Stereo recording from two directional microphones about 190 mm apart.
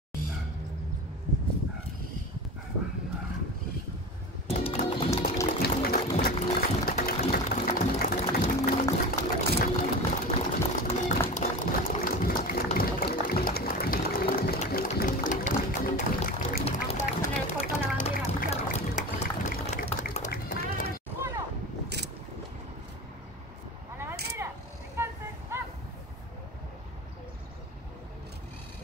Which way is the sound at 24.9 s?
15° right (ahead or behind).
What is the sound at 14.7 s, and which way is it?
Sewing machine, 50° left (ahead or behind).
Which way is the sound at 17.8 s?
30° left (ahead or behind).